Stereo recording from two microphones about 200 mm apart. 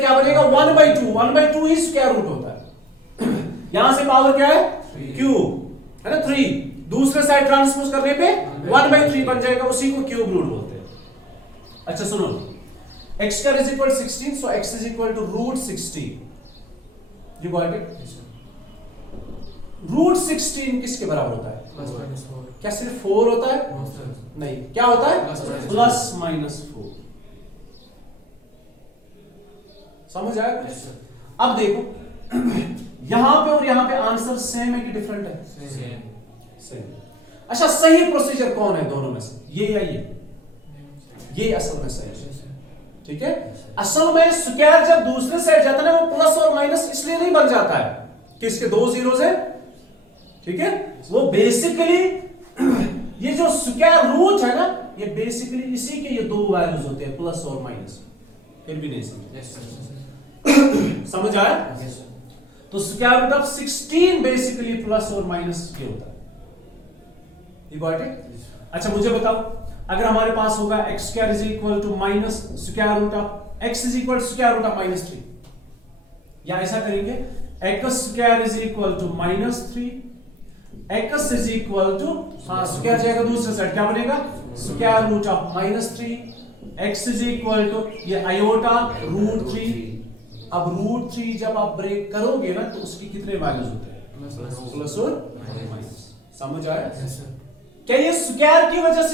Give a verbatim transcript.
क्या बनेगा one by two, one by two he square root होता है। यहां से पावर क्या है क्यूब है ना थ्री, दूसरे साइड ट्रांसपोज करने पे वन बाई थ्री बन जाएगा, उसी को क्यूब रूट बोलते हैं। अच्छा सुनो, x square is equal sixteen, so x is equal to root sixteen. You got it? Root sixteen किसके बराबर होता है? Plus minus four. क्या सिर्फ फोर होता है? नहीं, क्या होता है? Plus minus four. समझ आया? अब देखो यहां पे और यहां पे आंसर सेम है कि डिफरेंट है? सेम। सेम। अच्छा सही प्रोसीजर कौन है दोनों में से, ये या ये? ये असल में सही है, ठीक है। असल में स्क्वायर जब दूसरे साइड जाता है ना, वो प्लस और माइनस इसलिए नहीं बन जाता है कि इसके दो जीरोस है, ठीक है। वो बेसिकली ये जो स्क्वायर रूट है ना, ये बेसिकली इसी के ये दो वैल्यूज होते हैं, प्लस और माइनस। फिर भी नहीं समझ समझ आया? तो square root of sixteen basically plus और माइनस ये होता है। You got it? अच्छा मुझे बताओ, अगर हमारे पास होगा x square is equal to minus square root of x is equal to square root of minus three, या ऐसा करेंगे x square is equal to minus three, x is equal to हाँ स्क्वायर जाएगा दूसरे साइड, क्या बनेगा square root of minus three, x is equal to ये iota root three. अब रूट थ्री जब आप ब्रेक करोगे ना, तो उसकी कितने वैल्यूज होते हैं? प्लस और माइनस। समझ आया? क्या ये स्क्वायर की वजह से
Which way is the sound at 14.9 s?
15° right (ahead or behind).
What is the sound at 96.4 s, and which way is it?
Speech, 30° right (ahead or behind).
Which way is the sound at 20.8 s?
15° right (ahead or behind).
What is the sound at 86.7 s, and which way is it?
A man's voice, 15° right (ahead or behind).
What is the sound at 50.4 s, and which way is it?
A woman's voice, 15° right (ahead or behind).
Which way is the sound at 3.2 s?
15° right (ahead or behind).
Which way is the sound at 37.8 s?
20° right (ahead or behind).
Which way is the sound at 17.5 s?
15° right (ahead or behind).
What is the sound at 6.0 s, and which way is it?
A man's voice, 15° right (ahead or behind).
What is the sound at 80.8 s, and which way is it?
A man's voice, 15° right (ahead or behind).